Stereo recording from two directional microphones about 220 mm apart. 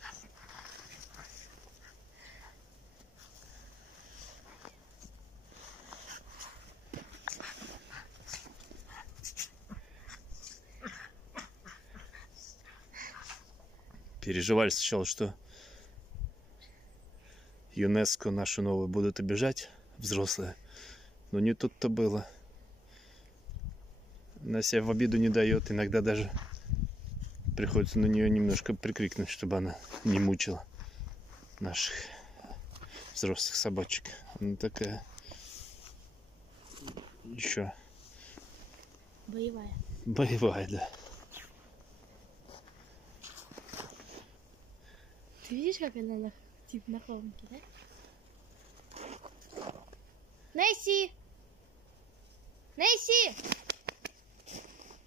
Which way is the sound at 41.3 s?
10° right (ahead or behind).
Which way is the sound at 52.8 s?
40° right (ahead or behind).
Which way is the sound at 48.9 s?
30° right (ahead or behind).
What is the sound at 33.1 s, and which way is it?
Speech, centre (ahead or behind).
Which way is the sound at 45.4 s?
40° right (ahead or behind).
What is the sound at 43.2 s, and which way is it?
Biting, 10° right (ahead or behind).